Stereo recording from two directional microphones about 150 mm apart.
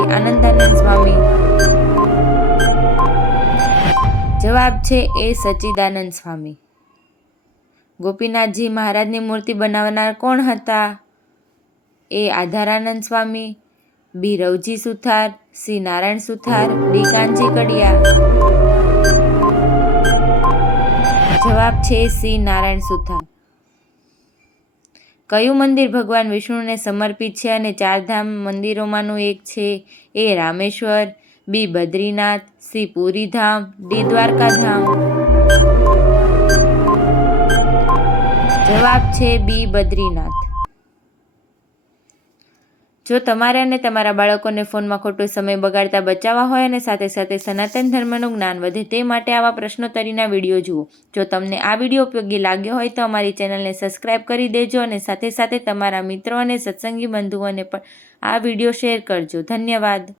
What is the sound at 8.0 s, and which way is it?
A woman's voice, 15° left (ahead or behind).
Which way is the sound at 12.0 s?
15° left (ahead or behind).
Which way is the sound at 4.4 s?
15° left (ahead or behind).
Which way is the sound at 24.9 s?
15° left (ahead or behind).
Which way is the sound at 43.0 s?
10° left (ahead or behind).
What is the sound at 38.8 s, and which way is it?
Speech, 15° left (ahead or behind).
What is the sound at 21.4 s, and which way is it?
Speech, 15° left (ahead or behind).